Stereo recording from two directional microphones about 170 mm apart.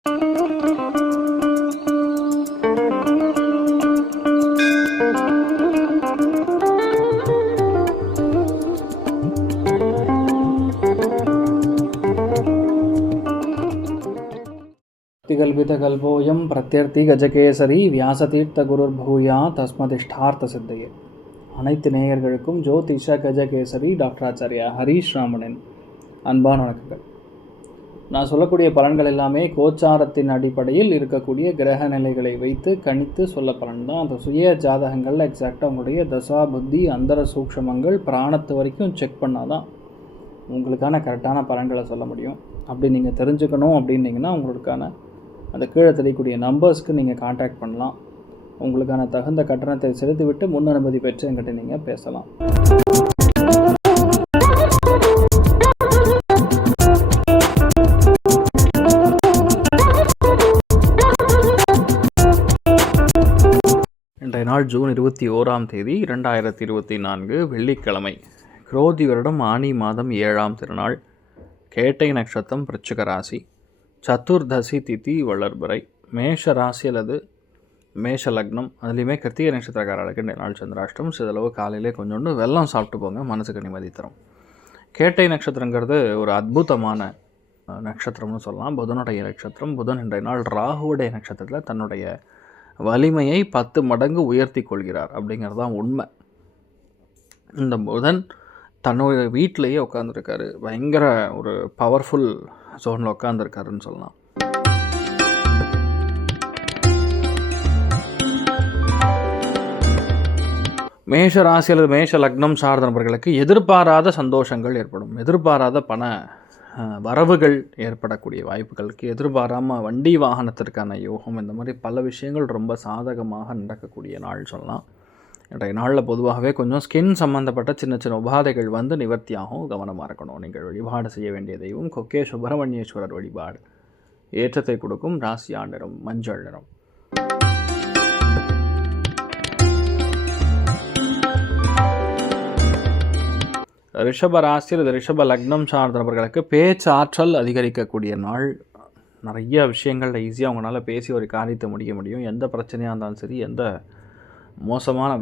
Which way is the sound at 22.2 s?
25° left (ahead or behind).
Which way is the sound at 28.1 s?
25° left (ahead or behind).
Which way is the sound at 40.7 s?
20° left (ahead or behind).